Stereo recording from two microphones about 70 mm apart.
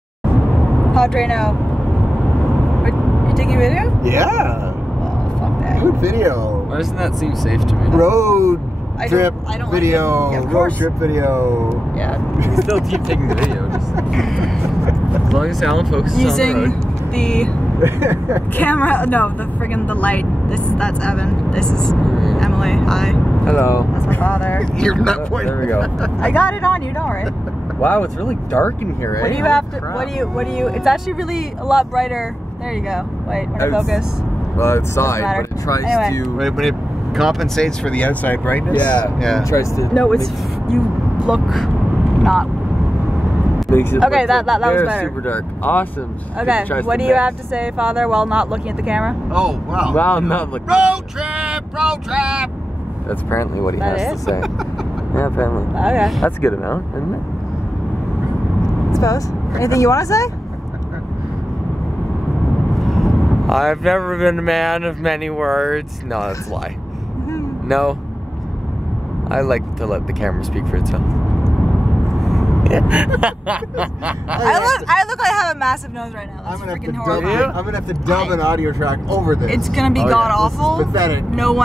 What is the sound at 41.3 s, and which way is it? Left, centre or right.
Speech, centre.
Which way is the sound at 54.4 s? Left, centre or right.
Centre.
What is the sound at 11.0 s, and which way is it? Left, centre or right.
Speech, right.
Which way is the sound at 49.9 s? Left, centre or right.
Left.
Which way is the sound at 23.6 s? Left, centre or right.
Left.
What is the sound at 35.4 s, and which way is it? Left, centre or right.
Speech, left.